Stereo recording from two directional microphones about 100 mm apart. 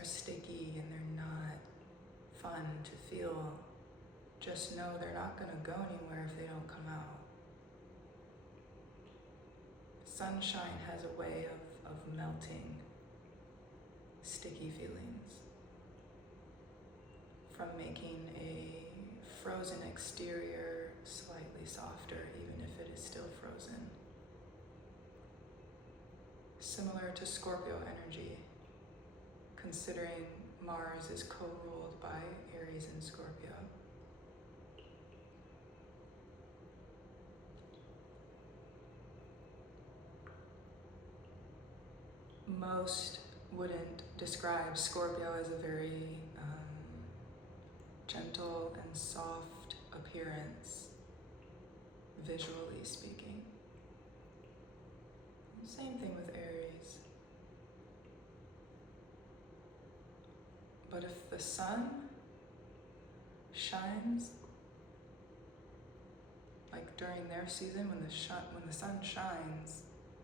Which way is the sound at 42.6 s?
55° right (ahead or behind).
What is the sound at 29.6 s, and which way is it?
A man's voice, 45° right (ahead or behind).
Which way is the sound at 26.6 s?
50° right (ahead or behind).